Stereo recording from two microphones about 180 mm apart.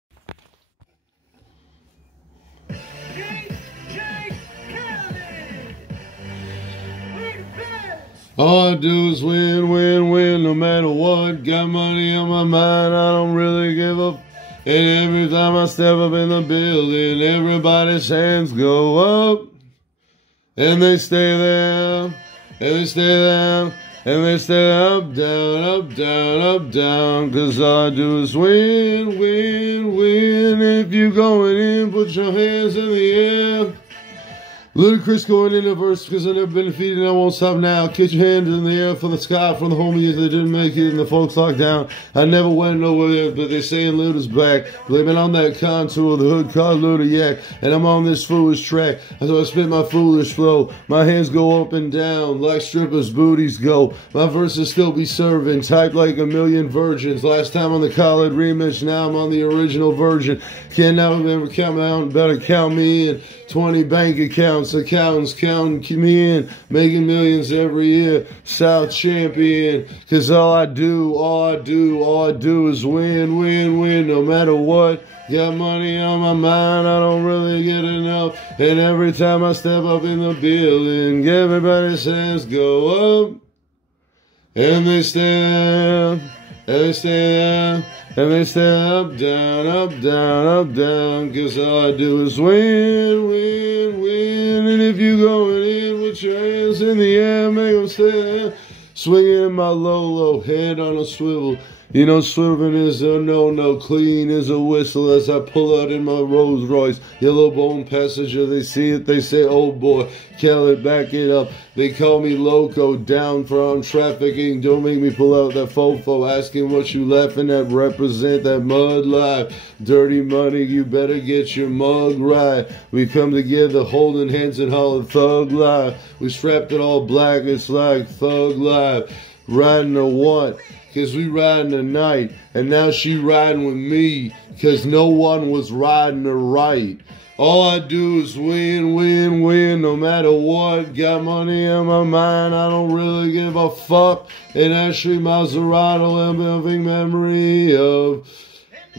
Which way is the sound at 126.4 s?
30° left (ahead or behind).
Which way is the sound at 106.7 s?
20° left (ahead or behind).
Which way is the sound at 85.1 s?
35° left (ahead or behind).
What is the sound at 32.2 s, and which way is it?
Speech, 25° left (ahead or behind).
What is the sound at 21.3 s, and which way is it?
Music, 15° left (ahead or behind).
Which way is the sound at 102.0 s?
10° left (ahead or behind).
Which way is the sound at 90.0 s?
20° left (ahead or behind).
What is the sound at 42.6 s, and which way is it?
Speech, 30° left (ahead or behind).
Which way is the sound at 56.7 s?
30° left (ahead or behind).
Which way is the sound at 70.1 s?
15° left (ahead or behind).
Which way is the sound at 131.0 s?
30° left (ahead or behind).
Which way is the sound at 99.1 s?
20° left (ahead or behind).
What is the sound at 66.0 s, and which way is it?
Music, 15° left (ahead or behind).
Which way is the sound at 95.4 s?
20° left (ahead or behind).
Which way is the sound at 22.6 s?
30° left (ahead or behind).